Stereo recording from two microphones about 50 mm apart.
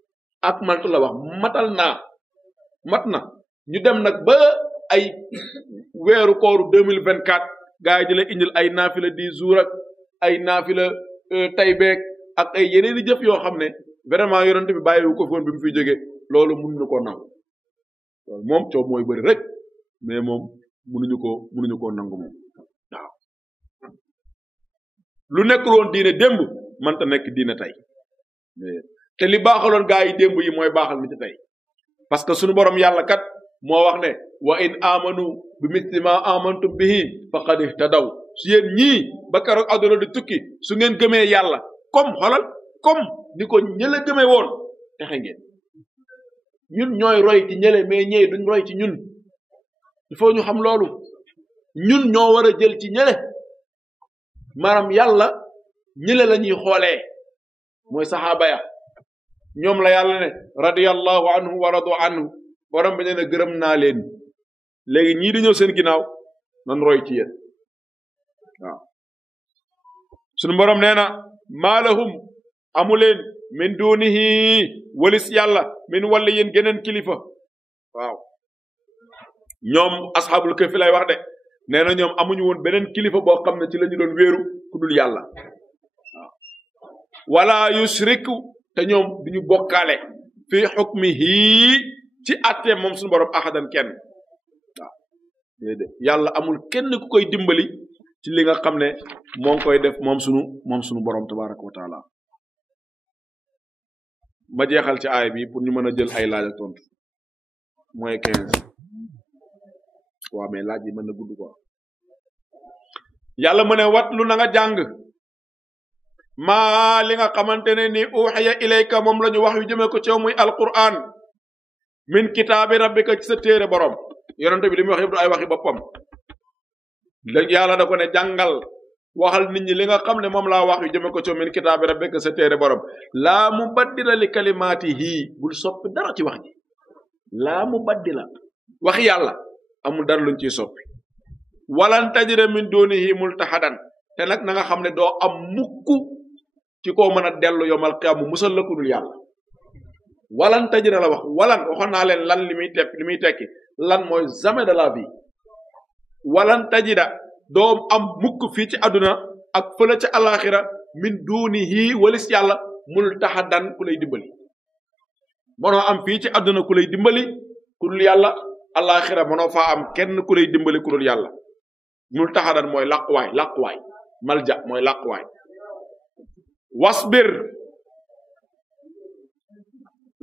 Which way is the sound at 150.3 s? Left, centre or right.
Centre.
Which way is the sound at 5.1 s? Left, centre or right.
Centre.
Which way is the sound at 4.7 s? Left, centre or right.
Centre.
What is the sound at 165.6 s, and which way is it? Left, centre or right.
A man's voice, centre.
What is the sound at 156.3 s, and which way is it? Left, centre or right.
A man's voice, centre.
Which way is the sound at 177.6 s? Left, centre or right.
Centre.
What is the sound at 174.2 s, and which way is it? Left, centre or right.
A man's voice, centre.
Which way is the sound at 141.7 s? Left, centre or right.
Centre.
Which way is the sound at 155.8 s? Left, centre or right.
Centre.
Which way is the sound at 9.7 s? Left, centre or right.
Centre.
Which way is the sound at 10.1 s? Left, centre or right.
Centre.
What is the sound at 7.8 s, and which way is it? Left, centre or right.
A man's voice, centre.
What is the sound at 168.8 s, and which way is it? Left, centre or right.
A man's voice, centre.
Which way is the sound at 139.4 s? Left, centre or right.
Centre.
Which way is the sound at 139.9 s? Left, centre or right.
Centre.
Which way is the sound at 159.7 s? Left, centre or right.
Centre.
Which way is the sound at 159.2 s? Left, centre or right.
Centre.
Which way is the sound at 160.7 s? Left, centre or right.
Centre.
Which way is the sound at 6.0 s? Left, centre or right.
Centre.